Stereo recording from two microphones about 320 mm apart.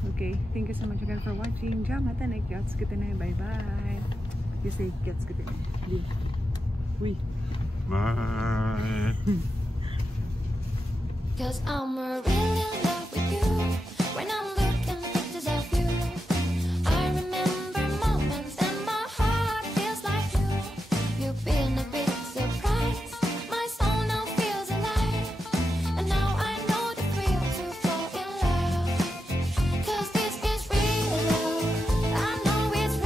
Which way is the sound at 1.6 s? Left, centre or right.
Right.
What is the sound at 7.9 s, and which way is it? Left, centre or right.
Mantra, centre.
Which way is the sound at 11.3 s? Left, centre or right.
Centre.